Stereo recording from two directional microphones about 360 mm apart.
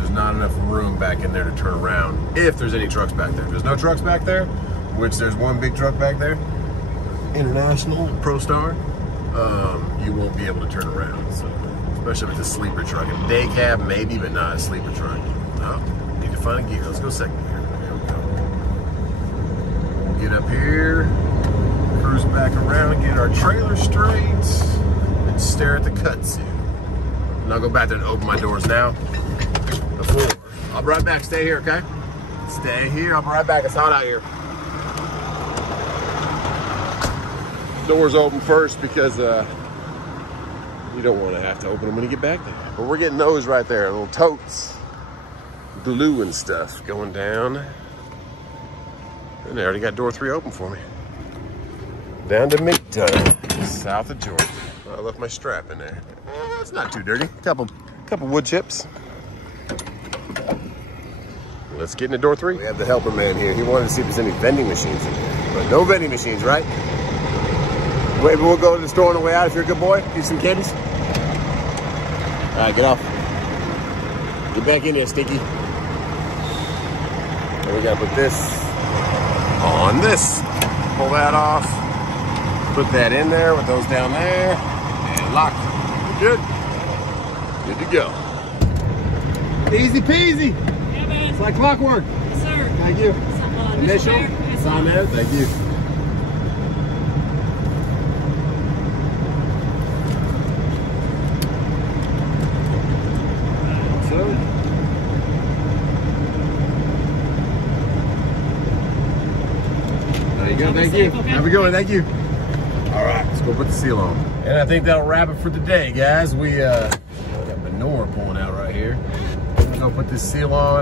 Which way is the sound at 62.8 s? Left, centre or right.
Centre.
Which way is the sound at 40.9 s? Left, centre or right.
Centre.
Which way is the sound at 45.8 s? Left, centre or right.
Centre.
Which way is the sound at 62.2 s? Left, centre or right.
Centre.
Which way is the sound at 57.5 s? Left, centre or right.
Centre.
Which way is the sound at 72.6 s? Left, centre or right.
Centre.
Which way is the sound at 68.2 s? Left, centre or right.
Centre.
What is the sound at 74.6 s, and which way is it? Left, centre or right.
Speech, left.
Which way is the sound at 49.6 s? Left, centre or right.
Centre.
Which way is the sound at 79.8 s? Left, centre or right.
Centre.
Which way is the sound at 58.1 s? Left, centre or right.
Centre.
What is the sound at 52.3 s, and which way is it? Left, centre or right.
Speech, centre.